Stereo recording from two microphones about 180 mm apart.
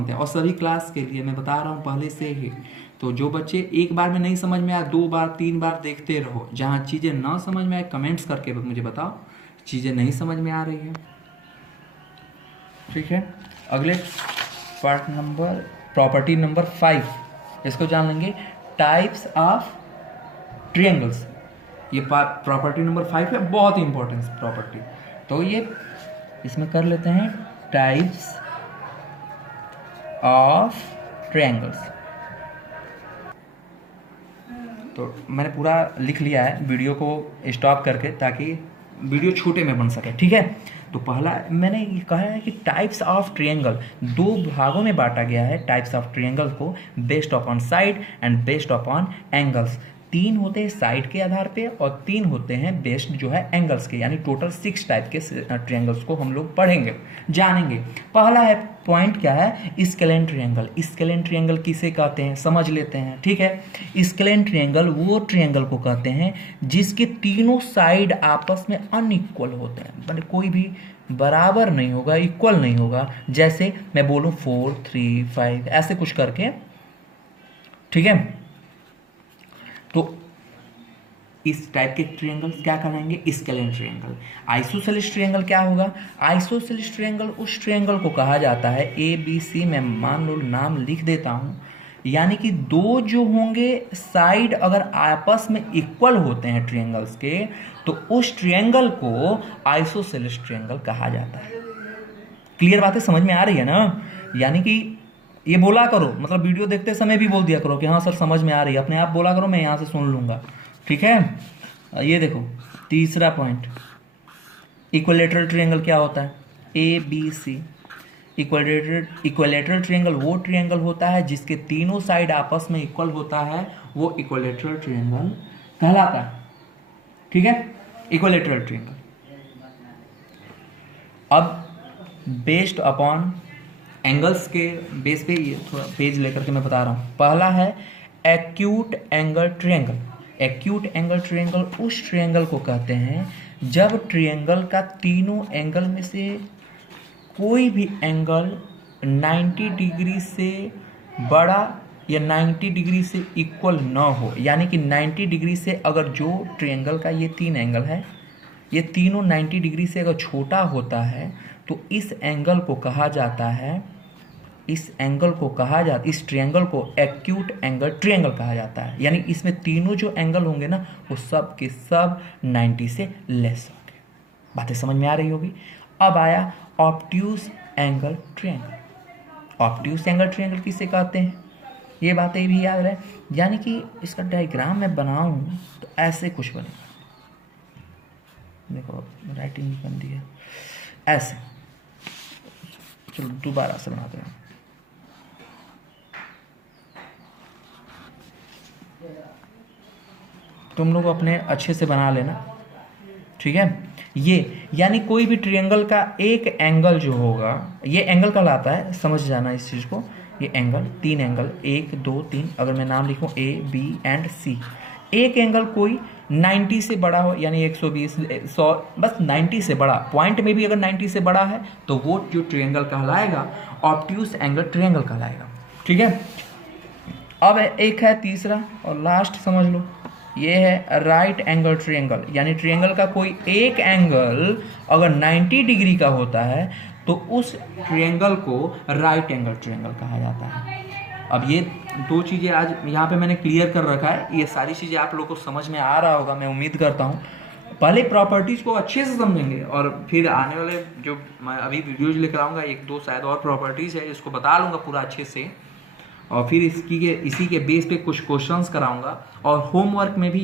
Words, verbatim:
और सभी क्लास के लिए मैं बता रहा हूँ पहले से ही। तो जो बच्चे एक बार में नहीं समझ में आया दो बार तीन बार देखते रहो। जहाँ चीज़ें ना समझ में आए कमेंट्स करके मुझे बताओ चीज़ें नहीं समझ में आ रही है, ठीक है। अगले part number property number five, इसको जान लेंगे टाइप्स ऑफ ट्रायंगल्स। ये प्रॉपर्टी नंबर फाइव है, बहुत ही इंपॉर्टेंट प्रॉपर्टी। तो ये इसमें कर लेते हैं टाइप्स ऑफ ट्रायंगल्स। तो मैंने पूरा लिख लिया है, वीडियो को स्टॉप करके, ताकि वीडियो छोटे में बन सके, ठीक है। तो पहला मैंने ये कहा है कि टाइप्स ऑफ ट्रायंगल दो भागों में बांटा गया है टाइप्स ऑफ ट्रायंगल को, based upon side and based upon angles. तीन होते हैं साइड के आधार पे और तीन होते हैं बेस्ड जो है एंगल्स के, यानी टोटल सिक्स टाइप के ट्रायंगल्स को हम लोग पढ़ेंगे, जानेंगे। पहला है पॉइंट क्या है, स्केलेन ट्रायंगल। स्केलेन ट्रायंगल किसे कहते हैं समझ लेते हैं, ठीक है। स्केलेन ट्रायंगल वो ट्रायंगल को कहते हैं जिसके तीनों साइड आपस में अनइक्वल होते हैं, मतलब कोई भी बराबर नहीं होगा, इक्वल नहीं होगा। जैसे मैं बोलूँ फोर थ्री फाइव ऐसे कुछ करके, ठीक है। तो इस टाइप के ट्रायंगल्स क्या कहलाएंगे, स्केलेन ट्रायंगल। आइसोसेलेस ट्रायंगल क्या होगा, आइसोसेलेस ट्रायंगल उस ट्रायंगल को कहा जाता है, ए बी सी मैं मान लो नाम लिख देता हूँ, यानी कि दो जो होंगे साइड अगर आपस में इक्वल होते हैं ट्रायंगल्स के, तो उस ट्रायंगल को आइसोसेलेस ट्रायंगल कहा जाता है। क्लियर बातें समझ में आ रही है ना। यानी कि ये बोला करो, मतलब वीडियो देखते समय भी बोल दिया करो कि हाँ सर समझ में आ रही है, अपने आप बोला करो, मैं यहाँ से सुन लूँगा, ठीक है। ये देखो तीसरा पॉइंट, इक्विलैटरल ट्रायंगल क्या होता है, A B C. Equilateral equilateral triangle वो ट्रायंगल होता है जिसके तीनों साइड आपस में इक्वल होता है, वो इक्विलैटरल ट्रायंगल कहलाता है, ठीक है। Equilateral triangle. अब बेस्ड अपॉन एंगल्स के बेस पे ये थोड़ा पेज लेकर के मैं बता रहा हूँ। पहला है acute angle triangle. Acute angle triangle उस ट्रायंगल को कहते हैं जब ट्रायंगल का तीनों एंगल में से कोई भी एंगल नब्बे डिग्री से बड़ा या नब्बे डिग्री से इक्वल ना हो, यानी कि नब्बे डिग्री से अगर जो ट्रायंगल का ये तीन एंगल है, ये तीनों नब्बे डिग्री से अगर छोटा होता है तो इस एंगल को कहा जाता है, इस एंगल को कहा जाता इस ट्रायंगल को एक्यूट एंगल ट्रायंगल कहा जाता है। यानी इसमें तीनों जो एंगल होंगे ना वो सब के सब नब्बे से लेस होंगे। बातें समझ में आ रही होगी। अब आया obtuse angle triangle. Obtuse angle triangle किसे कहते हैं, ये बातें भी याद रहे। यानी कि इसका डायग्राम मैं बनाऊं तो ऐसे कुछ बनेगा, देखो राइटिंग बन दी है ऐसे, चलो दोबारा से बनाते हैं। तुम लोग अपने अच्छे से बना लेना, ठीक है। ये यानी कोई भी ट्रायंगल का एक एंगल जो होगा, ये एंगल कहलाता है, समझ जाना इस चीज को। ये एंगल, तीन एंगल, एक दो तीन, अगर मैं नाम लिखूं ए बी एंड सी, एक एंगल कोई नब्बे से बड़ा हो, यानी एक सौ बीस सौ बस नब्बे से बड़ा, पॉइंट में भी अगर नब्बे से बड़ा है तो वो जो ट्रायंगल कहलाएगा ऑब्ट्यूज एंगल ट्रायंगल कहलाएगा, ठीक है। अब एक है तीसरा और लास्ट समझ लो, ये है राइट एंगल ट्रायंगल। यानी ट्रायंगल का कोई एक एंगल अगर नब्बे डिग्री का होता है तो उस ट्रायंगल को राइट एंगल ट्रायंगल कहा जाता है। अब ये दो चीज़ें आज यहाँ पे मैंने क्लियर कर रखा है, ये सारी चीज़ें आप लोगों को समझ में आ रहा होगा, मैं उम्मीद करता हूँ। पहले प्रॉपर्टीज़ को अच्छे से समझेंगे और फिर आने वाले जो मैं अभी वीडियोज लेकर आऊँगा, एक दो शायद और प्रॉपर्टीज़ है, इसको बता लूँगा पूरा अच्छे से, और फिर इसकी के इसी के बेस पे कुछ क्वेश्चंस कराऊँगा। और होमवर्क में भी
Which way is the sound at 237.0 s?
40° left (ahead or behind).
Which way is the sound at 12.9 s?
40° left (ahead or behind).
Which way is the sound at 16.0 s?
55° left (ahead or behind).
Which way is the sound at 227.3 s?
45° left (ahead or behind).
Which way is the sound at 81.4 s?
40° left (ahead or behind).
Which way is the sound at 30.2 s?
55° left (ahead or behind).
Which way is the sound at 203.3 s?
40° left (ahead or behind).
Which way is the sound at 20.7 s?
45° left (ahead or behind).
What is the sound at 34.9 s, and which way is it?
Speech, 40° left (ahead or behind).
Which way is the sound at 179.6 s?
40° left (ahead or behind).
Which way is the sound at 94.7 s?
45° left (ahead or behind).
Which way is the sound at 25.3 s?
45° left (ahead or behind).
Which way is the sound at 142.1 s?
50° left (ahead or behind).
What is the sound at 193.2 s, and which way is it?
Speech, 40° left (ahead or behind).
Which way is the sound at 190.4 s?
45° left (ahead or behind).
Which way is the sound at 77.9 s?
50° left (ahead or behind).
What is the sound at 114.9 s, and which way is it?
A man's voice, 45° left (ahead or behind).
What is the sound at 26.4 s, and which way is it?
Speech, 60° left (ahead or behind).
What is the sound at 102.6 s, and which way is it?
A man's voice, 45° left (ahead or behind).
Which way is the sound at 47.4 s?
35° left (ahead or behind).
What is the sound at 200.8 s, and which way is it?
Speech, 40° left (ahead or behind).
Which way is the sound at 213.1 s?
45° left (ahead or behind).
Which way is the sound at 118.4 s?
45° left (ahead or behind).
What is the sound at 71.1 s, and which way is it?
Speech, 50° left (ahead or behind).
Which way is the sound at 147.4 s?
45° left (ahead or behind).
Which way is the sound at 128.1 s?
40° left (ahead or behind).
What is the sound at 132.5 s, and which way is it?
Speech, 40° left (ahead or behind).